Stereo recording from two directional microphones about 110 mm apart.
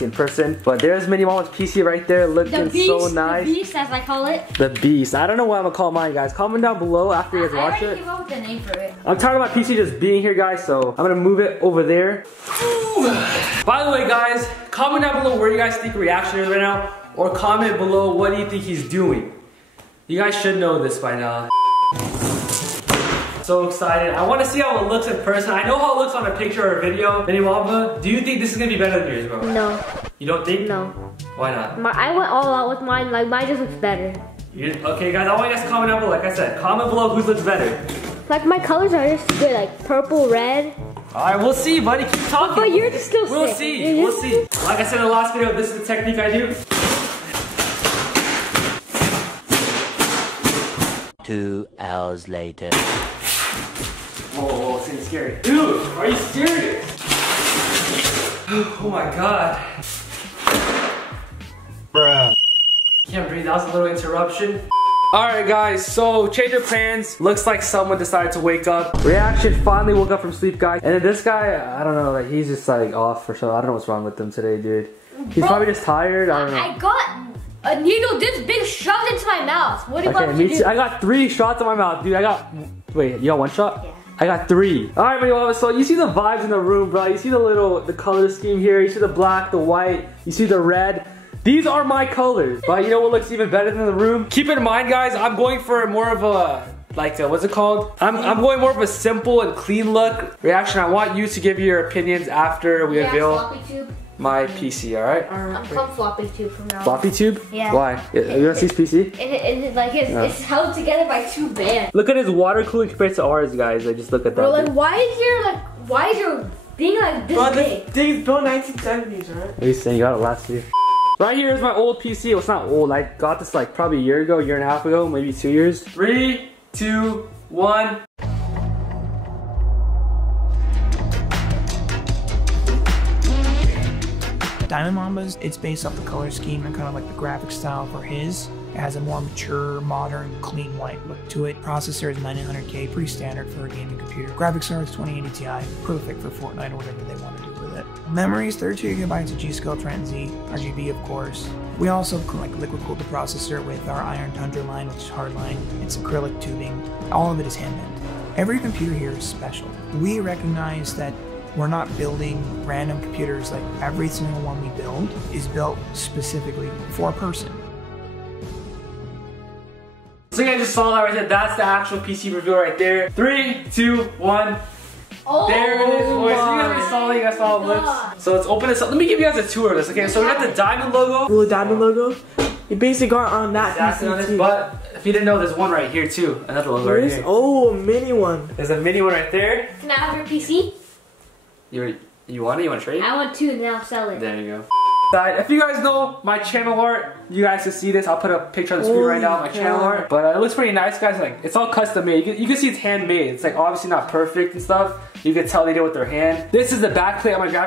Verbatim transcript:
in person. But there's Mini Mama's P C right there, looking the beast, so nice. The Beast, as I call it. The Beast. I don't know what I'm gonna call mine, guys. Comment down below after you guys I, watch I it. I came up with a name for it. I'm tired of my P C just being here, guys, so I'm gonna move it over there. By the way, guys, comment down below where you guys think reaction is right now, or comment below what do you think he's doing. You guys should know this by now. So excited. I want to see how it looks in person. I know how it looks on a picture or a video. Mini Mama, do you think this is going to be better than yours, bro? No. You don't think? No. Why not? My, I went all out with mine. Like, mine just looks better. You, okay, guys, I want you guys to comment down below. Like I said, comment below whose looks better. Like, my colors are just good. Like, purple, red. Alright, we'll see, buddy. Keep talking. But you're just still We'll sick. see. You're we'll see. Like I said in the last video, this is the technique I do. Two hours later. Whoa, whoa, it's getting scary. Dude, are you serious? Oh my god. Bruh. Can't breathe, that was a little interruption. Alright guys, so change of plans. Looks like someone decided to wake up. Reaction finally woke up from sleep, guys. And then this guy, I don't know, like he's just like off or so. I don't know what's wrong with him today, dude. He's Bro, probably just tired, I don't know. I got a needle this big shoved into my mouth. What do you okay, want me to do? I got three shots in my mouth, dude. I got, wait, you got one shot? Yeah. I got three. Alright, Mini Mama, so you see the vibes in the room, bro. You see the little, the color scheme here. You see the black, the white, you see the red. These are my colors, but you know what looks even better than the room? Keep in mind, guys, I'm going for more of a, like, a, what's it called? I'm, I'm going more of a simple and clean look. Reaction, I want you to give your opinions after we yeah, unveil my P C, alright? I'm called Floppy Tube from now. Floppy Tube? Yeah. Why? It, you want to see his P C? It, it, it, like it's, no. it's held together by two bands. Look at his water cooling compared to ours, guys. Like, just look at that. Bro, like, why is your, like, why is your thing like this Bro, big? This thing's built nineteen seventies, right? What are you saying? You got it last year. Right here is my old P C. Well, it's not old. I got this like probably a year ago, a year and a half ago, maybe two years. Three, two, one. Diamond Mama's, it's based off the color scheme and kind of like the graphic style for his. It has a more mature, modern, clean white look to it. Processor is ninety-nine hundred K, pretty standard for a gaming computer. Graphics card is twenty eighty Ti, perfect for Fortnite or whatever they want to do with it. Memory is thirty-two gigabytes of G-Skill Trident Z, R G B of course. We also like liquid cooled the processor with our Iron Tundra line, which is hardline. It's acrylic tubing. All of it is hand bent. Every computer here is special. We recognize that we're not building random computers. Like every single one we build is built specifically for a person. So you guys just saw that right there. That's the actual P C review right there. Three, two, one. Oh, there it is, boys. So you guys saw it. You guys saw how it looks. So let's open this up. Let me give you guys a tour of this. Okay, so we got the diamond logo. Cool diamond logo. You basically got on that P C on this, but if you didn't know, there's one right here too. Another logo right here. Oh, a mini one. There's a mini one right there. Can I have your P C? You you want it? You want to trade? I want two, and then I'll sell it. There you go. If you guys know my channel art, you guys can see this. I'll put a picture on the screen right now of my channel art. But uh, it looks pretty nice, guys. Like it's all custom made. You can, you can see it's handmade. It's like obviously not perfect and stuff. You can tell they did it with their hand. This is the back plate on my graphics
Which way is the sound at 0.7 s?
30° left (ahead or behind).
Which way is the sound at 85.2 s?
10° left (ahead or behind).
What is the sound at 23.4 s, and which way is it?
A man's voice, 5° right (ahead or behind).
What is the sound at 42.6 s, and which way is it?
A woman's voice, 25° left (ahead or behind).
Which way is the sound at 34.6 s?
15° right (ahead or behind).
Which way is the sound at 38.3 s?
20° left (ahead or behind).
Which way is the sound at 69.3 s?
25° left (ahead or behind).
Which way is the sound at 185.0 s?
Centre (ahead or behind).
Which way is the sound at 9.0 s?
30° left (ahead or behind).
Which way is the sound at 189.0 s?
Centre (ahead or behind).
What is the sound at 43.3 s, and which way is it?
A man's voice, 5° right (ahead or behind).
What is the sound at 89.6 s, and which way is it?
Speech, 30° left (ahead or behind).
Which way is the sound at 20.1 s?
5° right (ahead or behind).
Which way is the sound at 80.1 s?
10° left (ahead or behind).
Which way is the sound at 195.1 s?
20° left (ahead or behind).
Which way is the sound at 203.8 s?
25° left (ahead or behind).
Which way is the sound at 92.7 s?
Centre (ahead or behind).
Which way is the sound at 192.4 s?
Centre (ahead or behind).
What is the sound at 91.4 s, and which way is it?
A man's voice, 15° left (ahead or behind).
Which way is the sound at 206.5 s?
45° left (ahead or behind).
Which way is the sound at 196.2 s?
40° left (ahead or behind).